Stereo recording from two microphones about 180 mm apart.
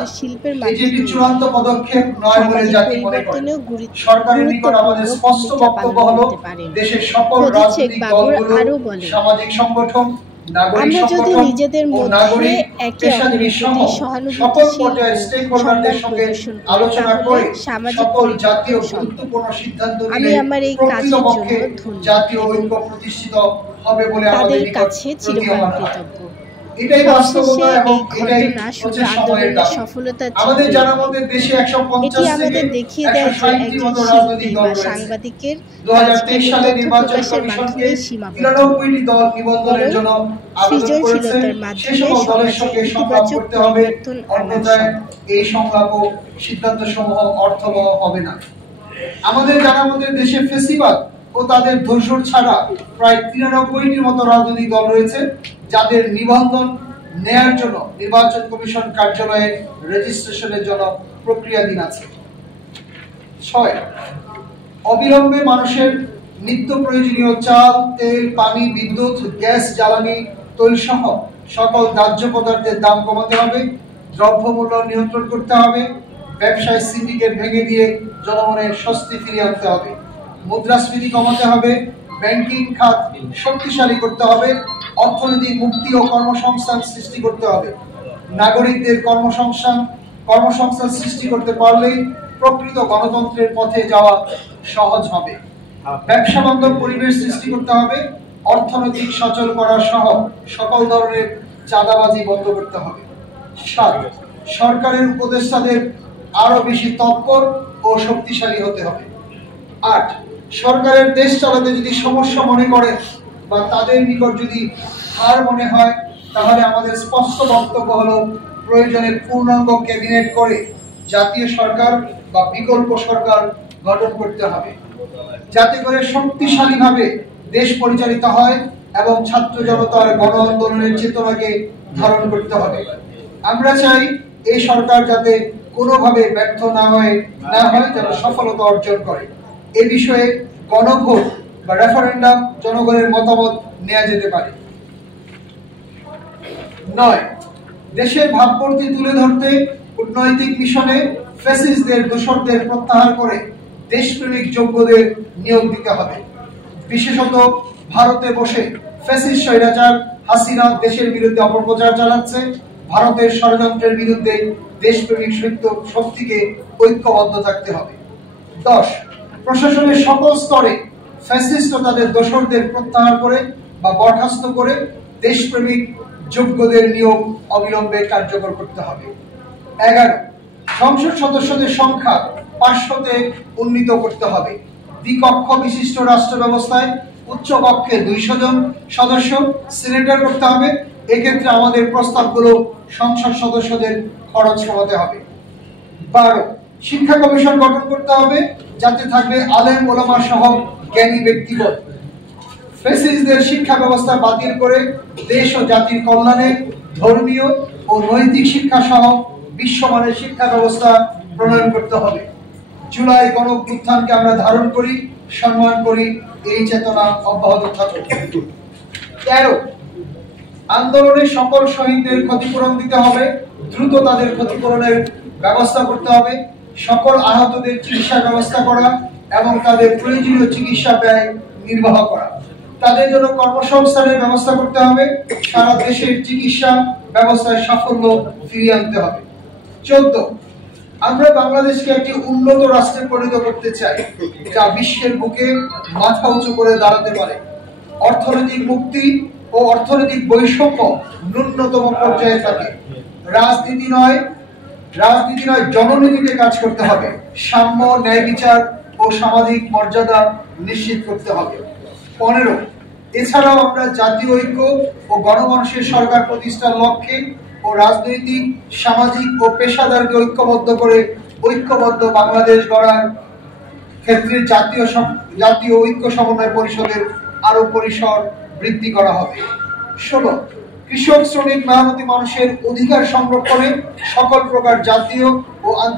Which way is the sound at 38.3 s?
20° right (ahead or behind).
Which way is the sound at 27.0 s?
Centre (ahead or behind).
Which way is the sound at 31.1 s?
15° right (ahead or behind).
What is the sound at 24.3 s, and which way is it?
A man's voice, centre (ahead or behind).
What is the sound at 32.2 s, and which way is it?
A man's voice, centre (ahead or behind).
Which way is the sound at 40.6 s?
Centre (ahead or behind).